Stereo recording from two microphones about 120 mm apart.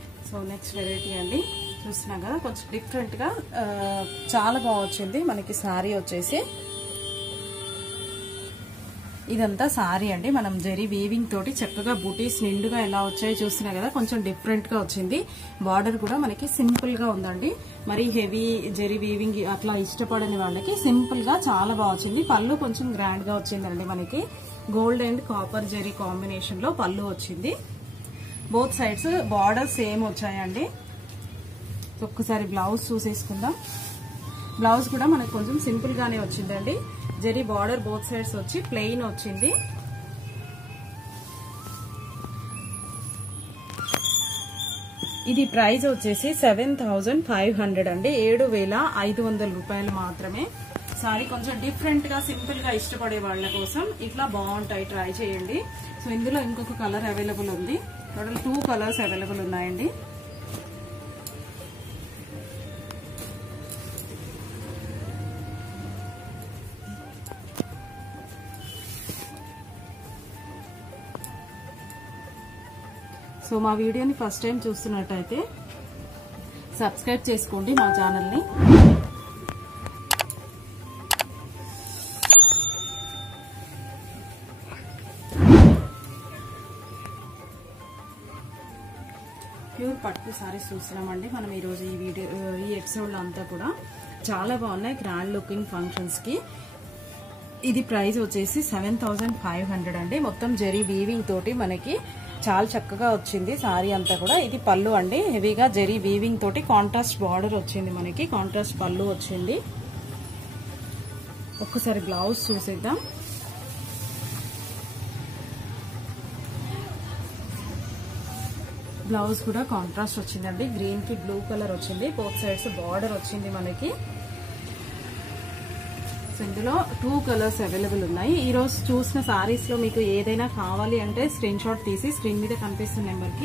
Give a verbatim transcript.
So next variety అండి, చూస్తున్నాం కదా కొంచెం డిఫరెంట్ గా చాలా బాగా వచ్చింది మనకి సారీ వచ్చేసి. ఇదంతా సారీ అండి, మనం జరీ వీవింగ్ తోటి చక్కగా బూటీస్ నిండుగా ఎలా వచ్చాయో చూస్తున్నా కదా, కొంచెం డిఫరెంట్ గా వచ్చింది. బార్డర్ కూడా మనకి సింపుల్ గా ఉందండి, మరి హెవీ జరీ వీవింగ్ అట్లా ఇష్టపడని వాళ్ళకి సింపుల్ గా చాలా బాగా వచ్చింది. పళ్ళు కొంచెం గ్రాండ్ గా వచ్చిందండి, మనకి gold and copper zari combination లో పళ్ళు వచ్చింది. బోత్ సైడ్స్ బార్డర్ సేమ్ వచ్చాయండి. ఒక్కసారి బ్లౌజ్ చూసేసుకుందాం. బ్లౌజ్ కూడా మనకు కొంచెం సింపుల్ గానే వచ్చిందండి, జరీ బార్డర్ బోత్ సైడ్స్ వచ్చి ప్లెయిన్ వచ్చింది. ఇది ప్రైస్ వచ్చేసి సెవెన్ థౌజండ్ ఫైవ్ హండ్రెడ్ అండి, ఏడు వేల ఐదు వందల రూపాయలు మాత్రమే. సారీ కొంచెం డిఫరెంట్ గా సింపుల్ గా ఇష్టపడే వాళ్ళ కోసం ఇట్లా బాగుంటాయి, ట్రై చేయండి. సో ఇందులో ఇంకొక కలర్ అవైలబుల్ ఉంది, టోటల్ టూ కలర్స్ అవైలబుల్ ఉన్నాయండి. సో మా వీడియోని ఫస్ట్ టైం చూస్తున్నట్టయితే సబ్స్క్రైబ్ చేసుకోండి మా ఛానల్ని. ప్యూర్ పట్టు సారీస్ చూస్తున్నామండి మనం ఈరోజు ఈ వీడియో ఈ ఎపిసోడ్లో అంతా కూడా. చాలా బాగున్నాయి గ్రాండ్ లుకింగ్ ఫంక్షన్స్ కి. ఇది ప్రైస్ వచ్చేసి సెవెన్ థౌజండ్ ఫైవ్ హండ్రెడ్ అండి, మొత్తం జరీ వీవింగ్ తోటి మనకి చాలా చక్కగా వచ్చింది సారీ అంతా కూడా. ఇది పళ్ళు అండి, హెవీగా జరీ వీవింగ్ తోటి కాంట్రాస్ట్ బార్డర్ వచ్చింది, మనకి కాంట్రాస్ట్ పళ్ళు వచ్చింది. ఒక్కసారి బ్లౌజ్ చూసేద్దాం. బ్లౌజ్ కూడా కాంట్రాస్ట్ వచ్చిందండి, గ్రీన్ కి బ్లూ కలర్ వచ్చింది, బోత్ సైడ్స్ బార్డర్ వచ్చింది మనకి. ఇందులో టూ కలర్స్ అవైలబుల్ ఉన్నాయి. ఈ రోజు చూసిన సారీస్ లో మీకు ఏదైనా కావాలి అంటే స్క్రీన్ షాట్ తీసి స్క్రీన్ మీద కనిపిస్తున్న నెంబర్ కి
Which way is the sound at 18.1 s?
60° right (ahead or behind).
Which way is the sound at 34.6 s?
20° right (ahead or behind).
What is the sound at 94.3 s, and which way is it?
A woman's voice, 5° right (ahead or behind).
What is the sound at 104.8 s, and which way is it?
A woman's voice, 50° right (ahead or behind).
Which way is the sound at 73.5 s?
10° left (ahead or behind).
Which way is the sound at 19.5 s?
35° right (ahead or behind).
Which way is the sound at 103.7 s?
35° right (ahead or behind).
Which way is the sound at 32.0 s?
15° right (ahead or behind).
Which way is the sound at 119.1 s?
20° right (ahead or behind).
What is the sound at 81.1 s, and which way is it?
Music, centre (ahead or behind).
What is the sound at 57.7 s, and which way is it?
Speech, 10° right (ahead or behind).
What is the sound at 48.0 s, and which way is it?
A woman's voice, 20° right (ahead or behind).